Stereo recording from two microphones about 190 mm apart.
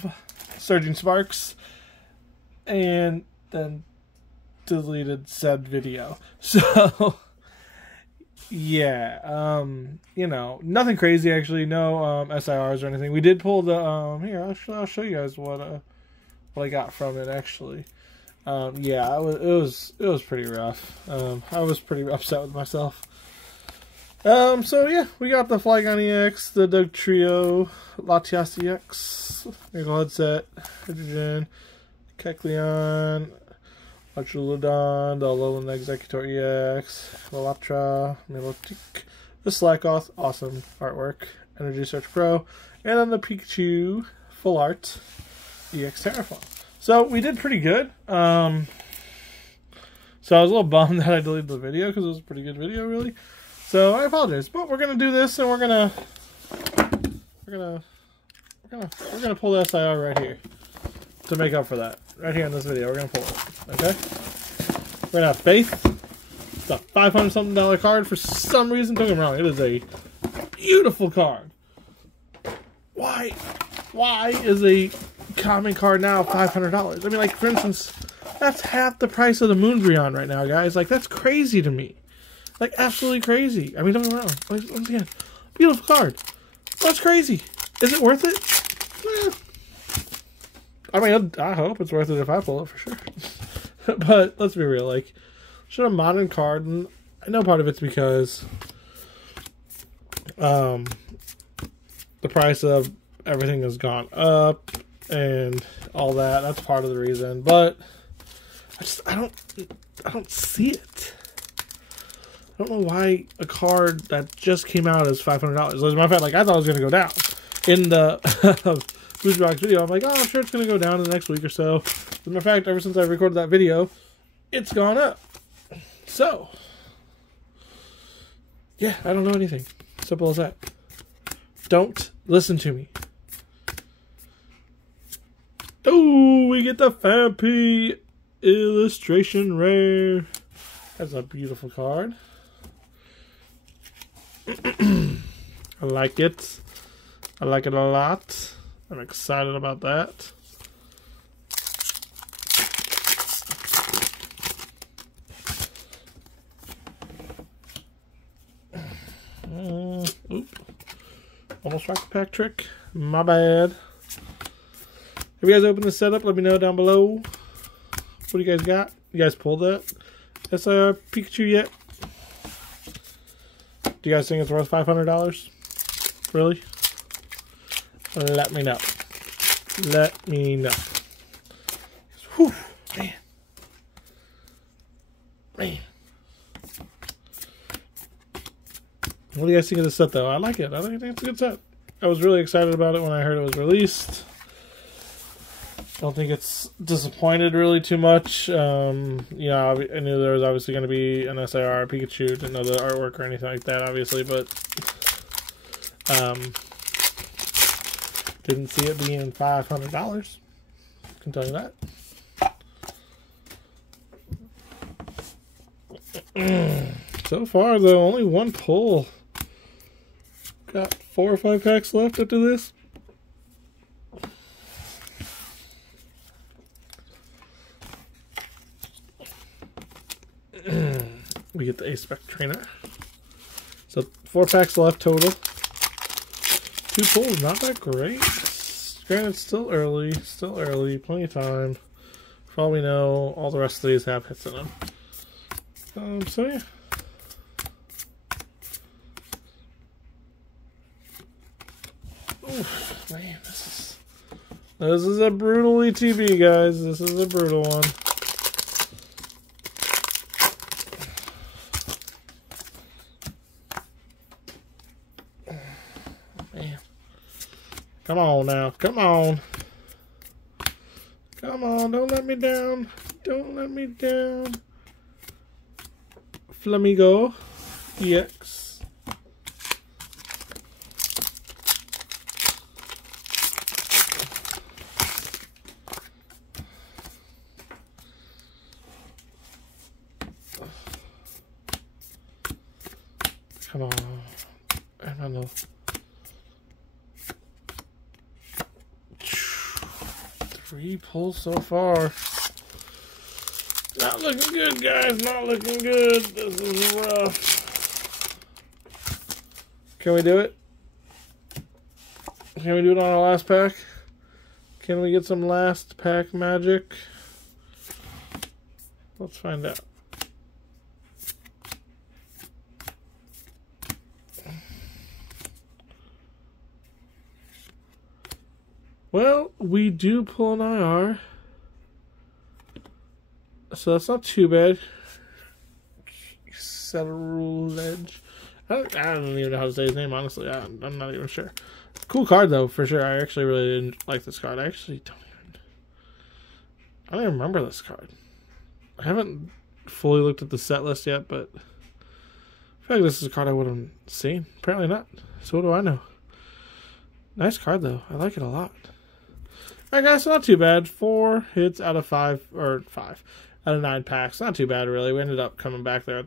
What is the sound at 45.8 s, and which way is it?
Speech, 20° left (ahead or behind).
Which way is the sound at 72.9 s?
40° left (ahead or behind).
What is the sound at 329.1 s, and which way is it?
Speech, 45° left (ahead or behind).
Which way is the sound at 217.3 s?
45° left (ahead or behind).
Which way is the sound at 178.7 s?
10° left (ahead or behind).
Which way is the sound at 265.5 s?
20° left (ahead or behind).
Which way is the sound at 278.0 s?
30° left (ahead or behind).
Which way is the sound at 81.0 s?
50° left (ahead or behind).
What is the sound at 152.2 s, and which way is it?
Crumpling, 10° left (ahead or behind).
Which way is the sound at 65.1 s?
30° left (ahead or behind).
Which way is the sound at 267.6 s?
45° left (ahead or behind).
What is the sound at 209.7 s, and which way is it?
Speech, 15° left (ahead or behind).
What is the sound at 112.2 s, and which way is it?
Speech, 40° left (ahead or behind).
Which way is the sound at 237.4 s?
40° left (ahead or behind).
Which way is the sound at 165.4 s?
45° left (ahead or behind).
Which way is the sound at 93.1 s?
20° left (ahead or behind).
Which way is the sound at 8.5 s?
20° left (ahead or behind).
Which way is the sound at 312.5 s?
35° left (ahead or behind).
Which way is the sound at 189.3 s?
45° left (ahead or behind).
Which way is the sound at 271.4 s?
45° left (ahead or behind).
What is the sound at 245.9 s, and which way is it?
Speech, 45° left (ahead or behind).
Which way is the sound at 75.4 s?
25° left (ahead or behind).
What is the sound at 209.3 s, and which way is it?
Speech, 25° left (ahead or behind).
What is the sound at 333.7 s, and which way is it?
Speech, 35° left (ahead or behind).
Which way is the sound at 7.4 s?
15° left (ahead or behind).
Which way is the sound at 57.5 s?
25° left (ahead or behind).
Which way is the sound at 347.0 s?
35° left (ahead or behind).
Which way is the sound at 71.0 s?
45° left (ahead or behind).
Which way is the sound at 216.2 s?
40° left (ahead or behind).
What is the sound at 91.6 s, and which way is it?
Speech, 15° left (ahead or behind).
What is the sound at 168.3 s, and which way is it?
Speech, 50° left (ahead or behind).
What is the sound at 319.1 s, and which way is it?
Speech, 40° left (ahead or behind).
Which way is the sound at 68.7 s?
35° left (ahead or behind).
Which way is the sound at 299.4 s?
45° left (ahead or behind).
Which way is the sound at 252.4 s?
25° left (ahead or behind).